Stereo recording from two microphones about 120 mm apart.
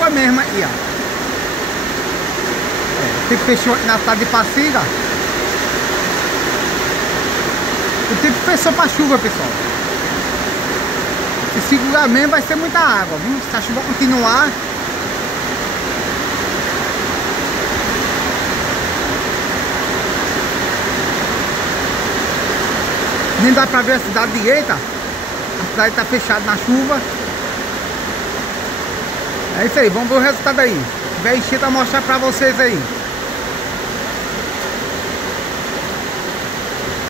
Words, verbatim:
mesmo aí, ó. É, o tipo fechou na cidade de Paciga. O tipo fechou pra chuva, pessoal. Se segurar mesmo vai ser muita água, viu? Se a chuva continuar. Nem dá pra ver a cidade direita. A cidade tá fechada na chuva. É isso aí, vamos ver o resultado aí. Se tiver enchente, eu vou mostrar pra vocês aí.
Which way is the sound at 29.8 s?
25° left (ahead or behind).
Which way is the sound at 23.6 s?
25° left (ahead or behind).